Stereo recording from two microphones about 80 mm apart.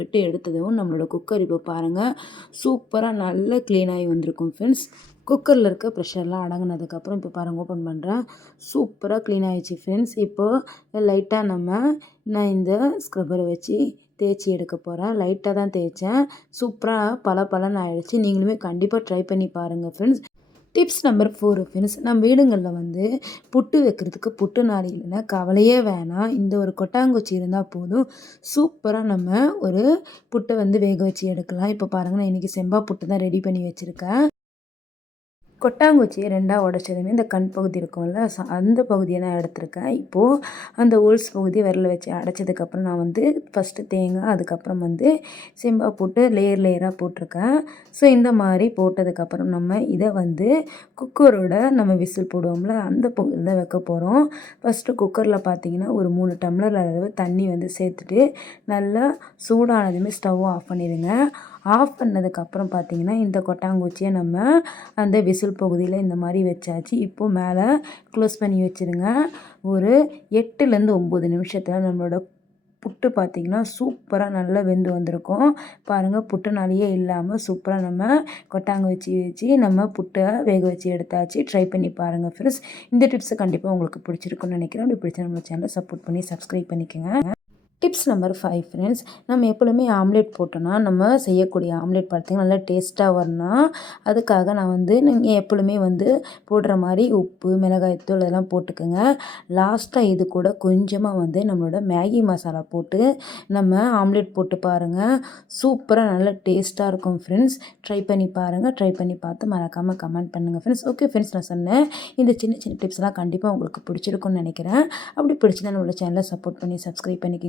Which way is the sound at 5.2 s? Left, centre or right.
Left.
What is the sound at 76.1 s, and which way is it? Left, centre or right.
A woman's voice, left.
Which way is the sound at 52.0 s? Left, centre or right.
Left.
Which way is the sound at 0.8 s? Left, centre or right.
Left.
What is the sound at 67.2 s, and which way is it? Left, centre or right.
A woman's voice, left.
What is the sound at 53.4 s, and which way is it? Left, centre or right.
Speech, left.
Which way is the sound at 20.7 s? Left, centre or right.
Left.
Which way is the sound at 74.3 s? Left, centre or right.
Left.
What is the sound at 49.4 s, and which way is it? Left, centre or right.
A woman's voice, left.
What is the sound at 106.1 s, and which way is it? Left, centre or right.
A woman's voice, left.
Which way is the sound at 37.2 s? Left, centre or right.
Left.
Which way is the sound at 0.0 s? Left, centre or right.
Left.